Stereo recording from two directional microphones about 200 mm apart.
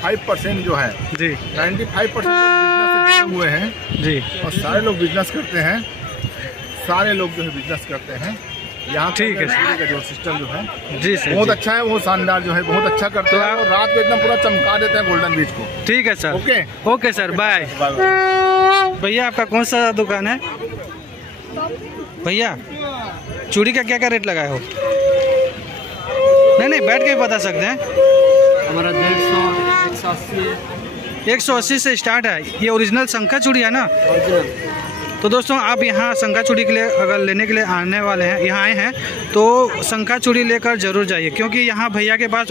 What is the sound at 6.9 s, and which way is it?
Speech, 20° right (ahead or behind).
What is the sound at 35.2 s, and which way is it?
A man's voice, 10° right (ahead or behind).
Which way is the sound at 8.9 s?
15° right (ahead or behind).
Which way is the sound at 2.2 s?
20° left (ahead or behind).